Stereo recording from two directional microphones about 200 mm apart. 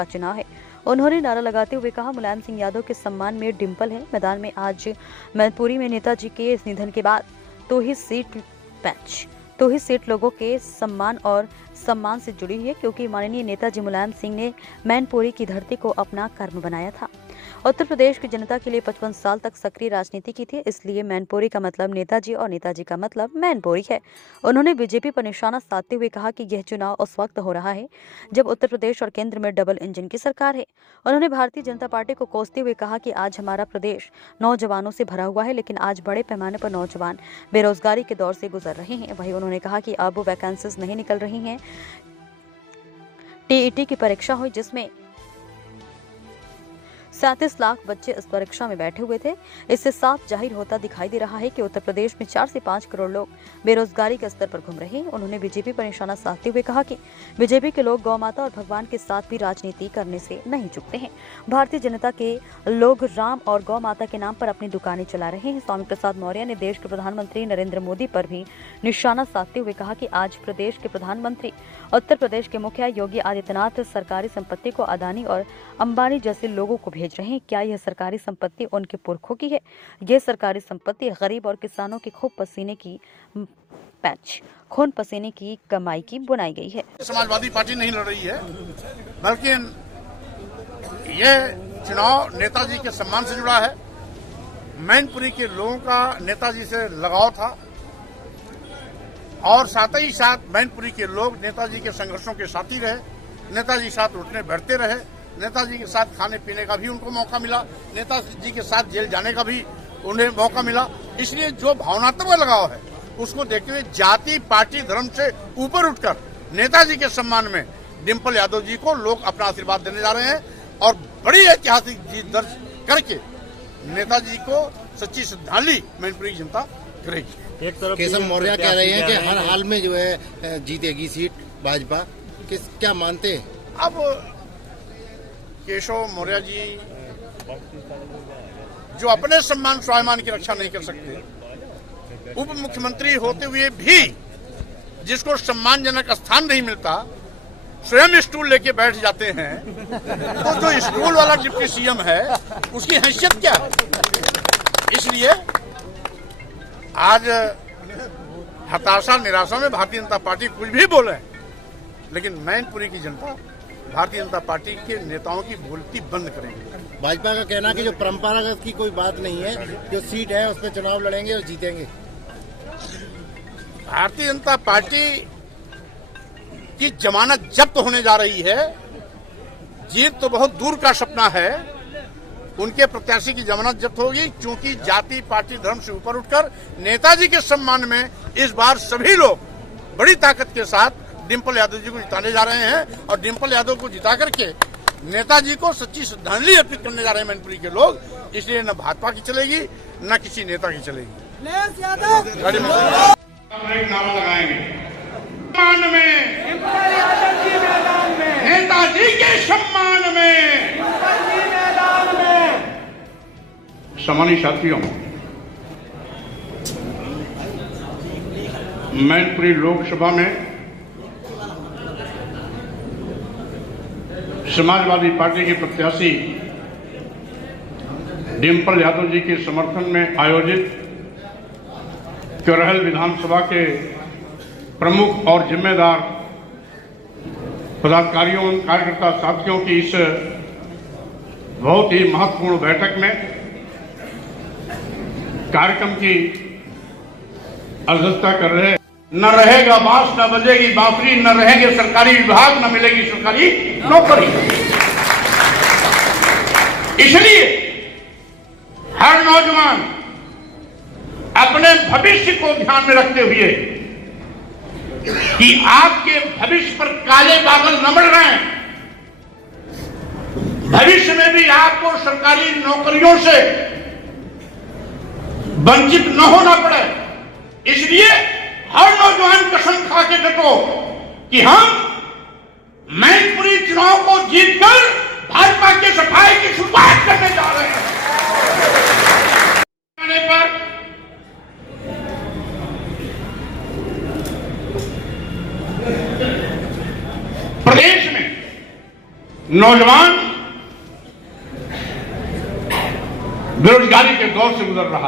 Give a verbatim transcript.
चुनाव है। उन्होंने नारा लगाते हुए कहा, मुलायम सिंह यादव के सम्मान में डिंपल है। मैदान में आज मैनपुरी में नेताजी के इस निधन के बाद तो ही सीट पैच तो ही सीट लोगों के सम्मान और सम्मान से जुड़ी है, क्योंकि माननीय नेताजी मुलायम सिंह ने मैनपुरी की धरती को अपना कर्म बनाया था। उत्तर प्रदेश की जनता के लिए पचपन साल तक सक्रिय राजनीति की थी, इसलिए मैनपुरी का मतलब नेताजी और नेताजी का मतलब मैनपुरी है। उन्होंने बीजेपी पर निशाना साधते हुए कहा कि यह चुनाव उस वक्त हो रहा है जब उत्तर प्रदेश और केंद्र में डबल इंजन की सरकार है। उन्होंने भारतीय जनता पार्टी को कोसते हुए कहा कि आज हमारा प्रदेश नौजवानों से भरा हुआ है, लेकिन आज बड़े पैमाने पर नौजवान बेरोजगारी के दौर से गुजर रहे हैं। वहीं उन्होंने कहा कि अब वैकेंसीज नहीं निकल रही हैं। टीईटी की परीक्षा हुई जिसमें सैंतीस लाख बच्चे इस परीक्षा में बैठे हुए थे। इससे साफ जाहिर होता दिखाई दे रहा है कि उत्तर प्रदेश में चार से पाँच करोड़ लोग बेरोजगारी के स्तर पर घूम रहे हैं। उन्होंने बीजेपी पर निशाना साधते हुए कहा कि बीजेपी के लोग गौ माता और भगवान के साथ भी राजनीति करने से नहीं चूकते हैं। भारतीय जनता के लोग राम और गौ माता के नाम पर अपनी दुकानें चला रहे हैं। स्वामी प्रसाद मौर्य ने देश के प्रधानमंत्री नरेंद्र मोदी पर भी निशाना साधते हुए कहा कि आज प्रदेश के प्रधानमंत्री उत्तर प्रदेश के मुखिया योगी आदित्यनाथ सरकारी संपत्ति को अदानी और अंबानी जैसे लोगों को भेज रहे हैं। क्या यह सरकारी संपत्ति उनके पुरखों की है? यह सरकारी संपत्ति गरीब और किसानों के खूब पसीने की पैच खून पसीने की कमाई की बुनाई गई है। समाजवादी पार्टी नहीं लड़ रही है, बल्कि यह चुनाव नेताजी के सम्मान से जुड़ा है। मैनपुरी के लोगों का नेताजी से लगाव था और साथ ही साथ मैनपुरी के लोग नेताजी के संघर्षों के साथी रहे, नेताजी के साथ उठने बैठते रहे, नेताजी के साथ खाने पीने का भी उनको मौका मिला, नेताजी के साथ जेल जाने का भी उन्हें मौका मिला। इसलिए जो भावनात्मक लगाव है उसको देखते हुए जाति पार्टी धर्म से ऊपर उठकर नेताजी के सम्मान में डिंपल यादव जी को लोग अपना आशीर्वाद देने जा रहे हैं और बड़ी ऐतिहासिक जीत दर्ज करके नेताजी को सच्ची श्रद्धांजलि मैनपुरी जनता करेगी। एक तरफ केशव मौर्य कह रहे हैं कि हर हाल में जो है जीतेगी सीट भाजपा, किस क्या मानते हैं? अब केशव मौर्य जी जो अपने सम्मान स्वाभिमान की रक्षा नहीं कर सकते, उप मुख्यमंत्री होते हुए भी जिसको सम्मानजनक स्थान नहीं मिलता, स्वयं स्टूल लेके बैठ जाते हैं, तो जो स्टूल वाला डिप्टी सीएम है उसकी हैसियत क्या है? इसलिए आज हताशा निराशा में भारतीय जनता पार्टी कुछ भी बोले लेकिन मैनपुरी की जनता भारतीय जनता पार्टी के नेताओं की बोलती बंद करेंगे। भाजपा का कहना है कि जो परंपरागत की कोई बात नहीं है, जो सीट है उस पर चुनाव लड़ेंगे और जीतेंगे। भारतीय जनता पार्टी की जमानत जब्त होने जा रही है। जीत तो बहुत दूर का सपना है। उनके प्रत्याशी की जमानत जब्त होगी, क्योंकि जाति पार्टी धर्म से ऊपर उठकर नेताजी के सम्मान में इस बार सभी लोग बड़ी ताकत के साथ डिम्पल यादव जी को जिताने जा रहे हैं और डिम्पल यादव को जिता करके नेताजी को सच्ची श्रद्धांजलि अर्पित करने जा रहे हैं मैनपुरी के लोग। इसलिए न भाजपा की चलेगी न किसी नेता की चलेगी। नारा लगाएंगे सम्मान में, नेताजी के सम्मान में। सम्मानित साथियों, मैनपुरी लोकसभा में समाजवादी पार्टी के प्रत्याशी डिम्पल यादव जी के समर्थन में आयोजित करहल विधानसभा के प्रमुख और जिम्मेदार पदाधिकारियों कार्यकर्ता साथियों की इस बहुत ही महत्वपूर्ण बैठक में कार्यक्रम की अध्यक्षता कर रहे। न रहेगा बांस, न बजेगी बांसुरी, न रहेंगे सरकारी विभाग, न मिलेगी सरकारी नौकरी। इसलिए हर नौजवान अपने भविष्य को ध्यान में रखते हुए कि आपके भविष्य पर काले बादल न बढ़ रहे हैं, भविष्य में भी आपको सरकारी नौकरियों से वंचित न होना पड़े, इसलिए हर नौजवान कसम खा के डटो कि हम मैनपुरी चुनाव को जीतकर भाजपा के सफाई की शुरुआत करने जा रहे हैं। पर प्रदेश में नौजवान बेरोजगारी के दौर से गुजर रहा है।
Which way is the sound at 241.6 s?
10° right (ahead or behind).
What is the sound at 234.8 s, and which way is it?
A man's voice, 10° right (ahead or behind).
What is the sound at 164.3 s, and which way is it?
A man's voice, 15° right (ahead or behind).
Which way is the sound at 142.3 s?
20° right (ahead or behind).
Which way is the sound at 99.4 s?
20° right (ahead or behind).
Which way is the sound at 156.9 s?
15° right (ahead or behind).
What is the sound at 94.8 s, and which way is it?
A man's voice, 15° right (ahead or behind).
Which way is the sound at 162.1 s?
15° right (ahead or behind).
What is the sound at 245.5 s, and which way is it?
A man's voice, 10° right (ahead or behind).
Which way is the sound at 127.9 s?
50° right (ahead or behind).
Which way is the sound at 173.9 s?
20° right (ahead or behind).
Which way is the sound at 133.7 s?
15° right (ahead or behind).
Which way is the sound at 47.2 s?
15° left (ahead or behind).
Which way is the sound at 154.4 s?
20° left (ahead or behind).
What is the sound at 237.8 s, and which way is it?
A man's voice, 10° right (ahead or behind).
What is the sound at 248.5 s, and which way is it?
A man's voice, 5° right (ahead or behind).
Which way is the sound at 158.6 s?
10° right (ahead or behind).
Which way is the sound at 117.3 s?
10° right (ahead or behind).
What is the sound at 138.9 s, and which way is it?
A man's voice, 20° right (ahead or behind).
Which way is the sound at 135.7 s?
15° right (ahead or behind).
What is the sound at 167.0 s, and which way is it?
Speech, 45° right (ahead or behind).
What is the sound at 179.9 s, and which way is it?
A man's voice, 25° right (ahead or behind).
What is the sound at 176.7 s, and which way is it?
Speech, 20° right (ahead or behind).